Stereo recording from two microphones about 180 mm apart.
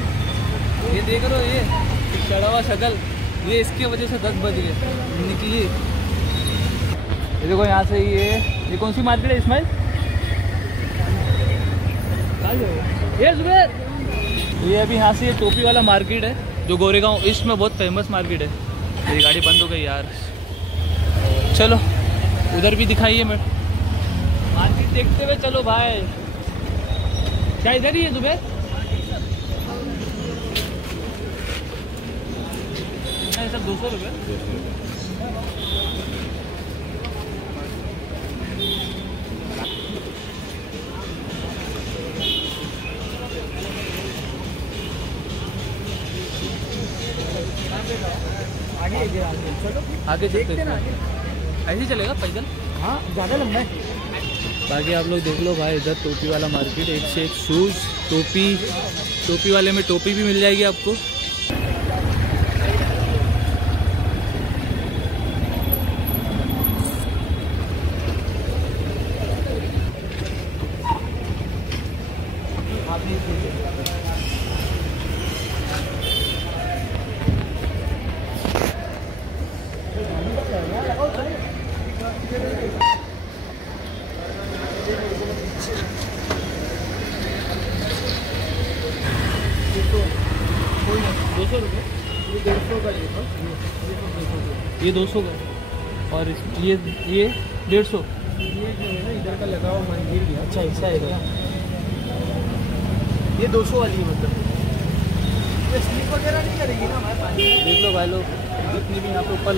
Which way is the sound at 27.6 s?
45° left (ahead or behind).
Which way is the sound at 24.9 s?
40° left (ahead or behind).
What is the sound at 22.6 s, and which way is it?
Speech, 45° left (ahead or behind).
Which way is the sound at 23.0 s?
30° left (ahead or behind).